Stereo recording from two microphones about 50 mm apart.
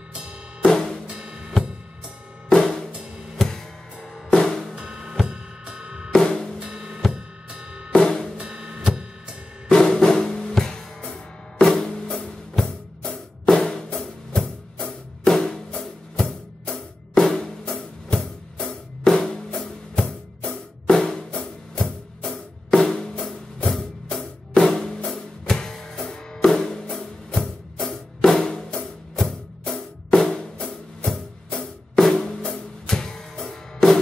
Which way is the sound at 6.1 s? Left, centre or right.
Centre.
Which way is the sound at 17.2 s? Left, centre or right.
Centre.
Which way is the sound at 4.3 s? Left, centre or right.
Centre.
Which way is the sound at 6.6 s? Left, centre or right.
Centre.